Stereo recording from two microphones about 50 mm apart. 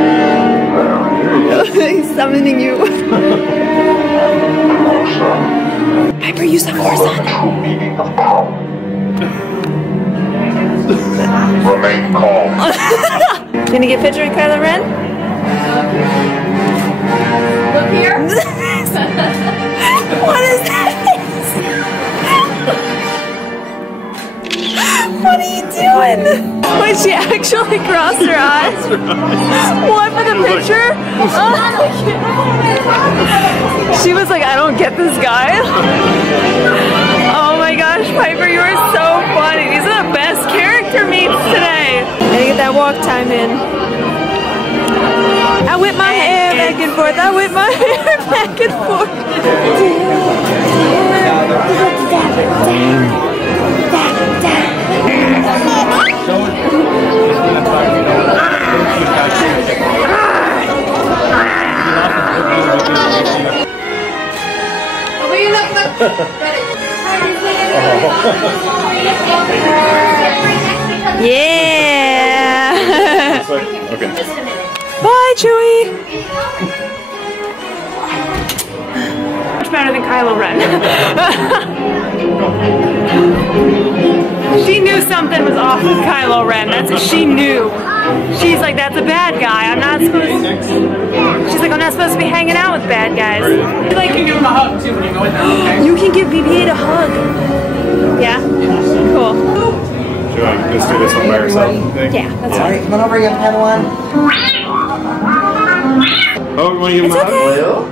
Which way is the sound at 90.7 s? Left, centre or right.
Right.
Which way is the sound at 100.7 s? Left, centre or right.
Right.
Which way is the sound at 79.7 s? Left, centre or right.
Centre.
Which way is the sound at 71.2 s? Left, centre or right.
Centre.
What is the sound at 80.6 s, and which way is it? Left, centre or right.
Speech, centre.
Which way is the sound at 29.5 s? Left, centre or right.
Left.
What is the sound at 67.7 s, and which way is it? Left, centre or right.
Speech, right.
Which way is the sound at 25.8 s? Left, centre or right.
Centre.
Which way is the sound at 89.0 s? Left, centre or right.
Centre.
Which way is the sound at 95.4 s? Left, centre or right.
Centre.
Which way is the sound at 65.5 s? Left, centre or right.
Right.